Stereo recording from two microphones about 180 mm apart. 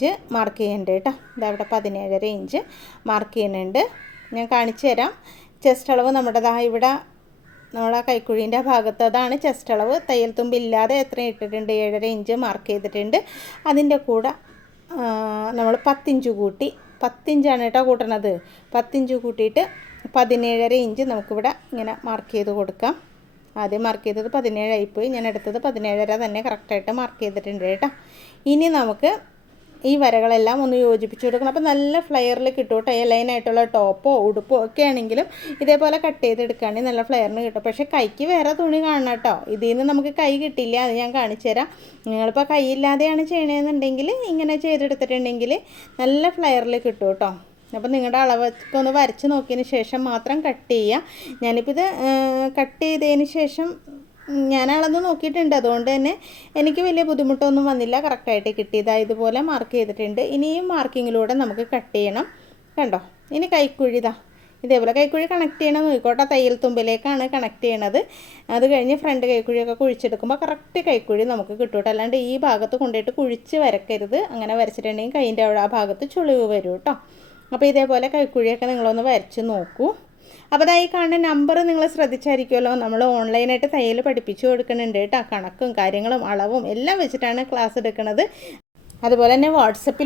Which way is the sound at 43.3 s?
35° right (ahead or behind).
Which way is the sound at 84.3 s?
5° right (ahead or behind).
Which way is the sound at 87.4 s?
40° right (ahead or behind).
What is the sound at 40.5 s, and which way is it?
A woman's voice, 35° right (ahead or behind).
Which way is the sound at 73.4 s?
40° right (ahead or behind).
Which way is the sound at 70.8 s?
35° right (ahead or behind).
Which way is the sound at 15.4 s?
Centre (ahead or behind).